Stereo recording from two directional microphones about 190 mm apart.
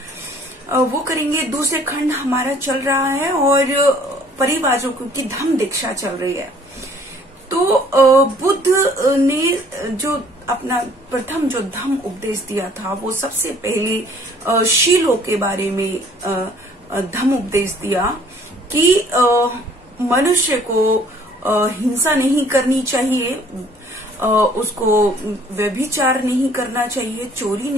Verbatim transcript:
वो करेंगे। दूसरे खंड हमारा चल रहा है और परिवाजों की धम्म दीक्षा चल रही है। तो बुद्ध ने जो अपना प्रथम जो धम्म उपदेश दिया था वो सबसे पहले शीलों के बारे में धम्म उपदेश दिया कि मनुष्य को हिंसा नहीं करनी चाहिए, उसको व्यभिचार नहीं करना चाहिए, चोरी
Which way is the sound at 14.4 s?
15° right (ahead or behind).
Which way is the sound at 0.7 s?
15° right (ahead or behind).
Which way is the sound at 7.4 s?
15° right (ahead or behind).